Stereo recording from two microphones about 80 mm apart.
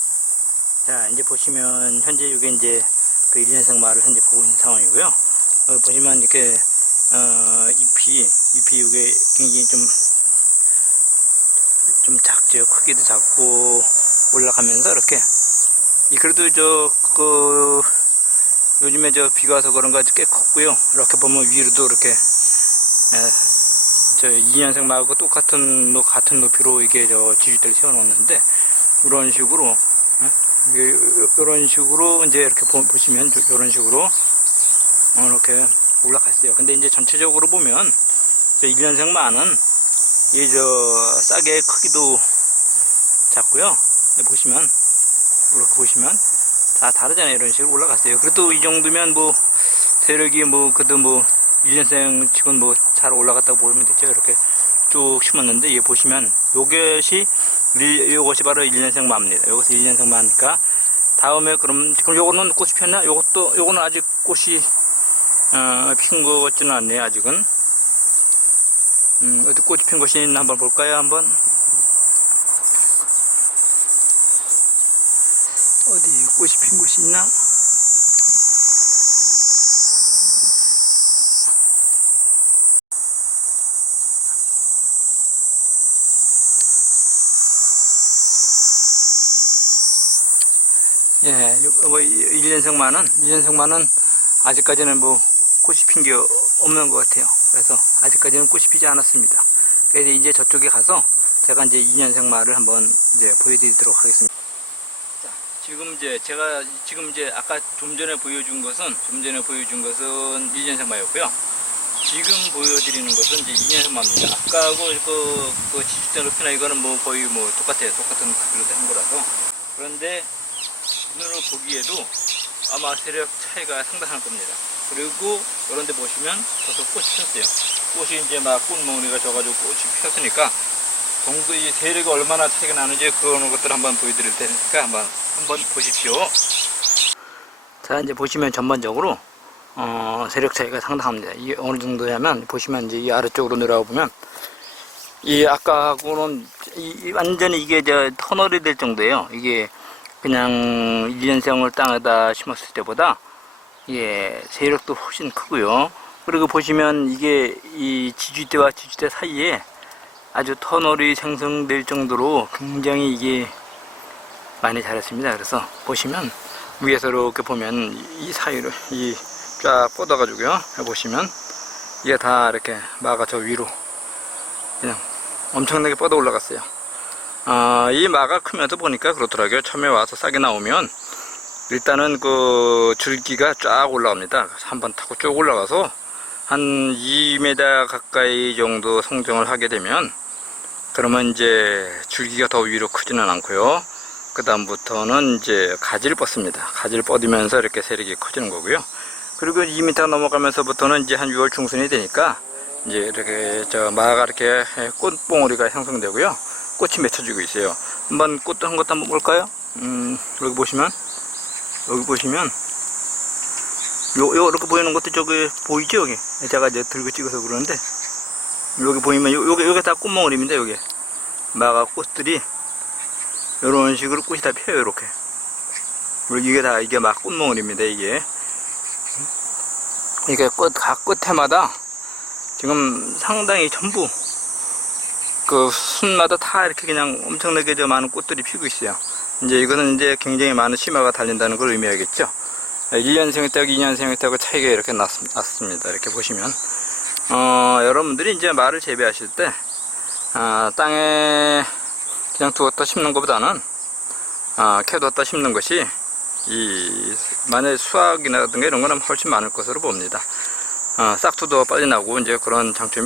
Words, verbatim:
자, 이제 보시면 현재 이게 이제 그 일 년생 말을 현재 보고 있는 상황이고요. 어, 보시면 이렇게 어, 잎이 잎이 이게 굉장히 좀 좀 작죠. 크기도 작고 올라가면서 이렇게 이 그래도 저 그 요즘에 저 비가 와서 그런가 꽤 컸고요. 이렇게 보면 위로도 이렇게 예, 저 이 년생 말하고 똑같은 같은 높이로 이게 저 지주대를 세워놓았는데 이런 식으로 예? 이게 이런 식으로 이제 이렇게 보, 보시면 이런 식으로 어, 이렇게 올라갔어요. 근데 이제 전체적으로 보면 저 일 년생 마는 이 저 싹의 크기도 작고요. 보시면 이렇게 보시면 다 다르잖아요. 이런 식으로 올라갔어요. 그래도 이 정도면 뭐 세력이 뭐 그래도 뭐 일 년생 치곤 뭐 잘 올라갔다고 보면 되죠. 이렇게 쭉 심었는데 이 보시면 요것이 요것이 바로 일 년생 마입니다. 요것이 일 년생 마니까 다음에 그럼 그럼 요거는 꽃이 폈나? 요것도 요거는 아직 꽃이 어, 핀 것 같지는 않네요. 아직은. 음, 어디 꽃이 핀 것이 있나 한번 볼까요? 한번. 어디 꽃이 핀 곳이 있나? 예, 뭐 일 년생만은 일 년생만은 아직까지는 뭐 꽃이 핀 게 없는 것 같아요. 그래서 아직까지는 꽃이 피지 않았습니다. 그래서 이제 저쪽에 가서 제가 이제 이 년생 말을 한번 이제 보여드리도록 하겠습니다. 자, 지금 이제 제가 지금 이제 아까 좀 전에 보여준 것은 좀 전에 보여준 것은 일 년생 마였고요. 지금 보여드리는 것은 이제 이 년생 마입니다. 아까하고 그, 그 지주대 높이나 이거는 뭐 거의 뭐 똑같아요. 똑같은 크기로 된 거라서. 그런데 눈으로 보기에도 아마 세력 차이가 상당할 겁니다. 그리고 이런 데 보시면 벌써 꽃이 폈어요. 꽃이 이제 막 꽃무늬가 져가지고 꽃이 폈으니까 정도 이 세력이 얼마나 차이가 나는지 그런 것들을 한번 보여드릴 테니까 한번 한번 보십시오. 자, 이제 보시면 전반적으로 어, 세력 차이가 상당합니다. 이게 어느 정도냐면 보시면 이제 이 아래쪽으로 내려가 보면 이 아까하고는 이, 완전히 이게 저 터널이 될 정도예요. 이게 그냥 일 년생을 땅에다 심었을 때보다 예, 세력도 훨씬 크고요. 그리고 보시면 이게 이 지주대와 지주대 사이에 아주 터널이 생성될 정도로 굉장히 이게 많이 자랐습니다. 그래서 보시면 위에서 이렇게 보면 이 사이로 이 쫙 뻗어가지고요. 보시면 이게 다 이렇게 마가 저 위로 그냥 엄청나게 뻗어 올라갔어요. 아, 이 마가 크면서 보니까 그렇더라고요. 처음에 와서 싹이 나오면 일단은 그 줄기가 쫙 올라갑니다. 한번 타고 쭉 올라가서 한 이 미터 가까이 정도 성장을 하게 되면 그러면 이제 줄기가 더 위로 크지는 않고요. 그 다음부터는 이제 가지를 뻗습니다. 가지를 뻗으면서 이렇게 세력이 커지는 거고요. 그리고 이 미터 넘어가면서부터는 이제 한 유월 중순이 되니까 이제 이렇게 저 마가 이렇게 꽃봉오리가 형성되고요. 꽃이 맺혀지고 있어요. 한번 꽃도 한 것도 한번 볼까요? 음, 여기 보시면 여기 보시면 요, 요 이렇게 보이는 것도 저기 보이죠? 여기 제가 이제 들고 찍어서 그러는데 여기 보이면 요, 요게 요게 다 꽃봉오리입니다. 요게 마가 꽃들이 요런 식으로 꽃이 다 펴요. 이렇게 이게 다 이게 막 꽃봉오리입니다. 이게 이게 꽃 각 끝에마다 지금 상당히 전부 그 순마다 다 이렇게 그냥 엄청나게 저 많은 꽃들이 피고 있어요. 이제 이거는 이제 굉장히 많은 심화가 달린다는 걸 의미하겠죠. 일 년생의 때하고 이 년생의 때하고 차이가 이렇게 났, 났습니다. 이렇게 보시면 어, 여러분들이 이제 말을 재배하실 때 어, 땅에 그냥 두었다 심는 것보다는 어, 캐두었다 심는 것이 이 만약에 수확이라든가 이런 거는 훨씬 많을 것으로 봅니다. 어, 싹도 더 빨리 나고 이제 그런 장점이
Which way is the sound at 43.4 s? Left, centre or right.
Left.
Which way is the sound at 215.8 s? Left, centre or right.
Centre.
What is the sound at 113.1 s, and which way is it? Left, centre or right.
Speech, right.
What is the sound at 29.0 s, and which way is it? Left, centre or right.
Speech, centre.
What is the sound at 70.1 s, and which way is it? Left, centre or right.
Speech, right.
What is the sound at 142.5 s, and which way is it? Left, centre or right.
Speech, left.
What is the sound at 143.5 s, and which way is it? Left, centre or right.
Speech, left.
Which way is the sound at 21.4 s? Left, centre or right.
Left.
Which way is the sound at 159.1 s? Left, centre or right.
Centre.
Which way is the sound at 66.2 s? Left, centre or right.
Right.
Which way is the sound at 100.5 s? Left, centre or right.
Centre.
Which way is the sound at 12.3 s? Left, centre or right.
Left.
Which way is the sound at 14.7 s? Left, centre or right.
Left.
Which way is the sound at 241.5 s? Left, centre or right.
Centre.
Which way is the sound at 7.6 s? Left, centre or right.
Left.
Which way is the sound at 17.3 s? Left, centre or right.
Centre.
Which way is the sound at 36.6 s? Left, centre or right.
Left.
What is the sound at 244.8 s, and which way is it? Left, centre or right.
Speech, centre.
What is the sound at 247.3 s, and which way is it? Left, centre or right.
Speech, centre.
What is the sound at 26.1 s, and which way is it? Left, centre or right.
Speech, left.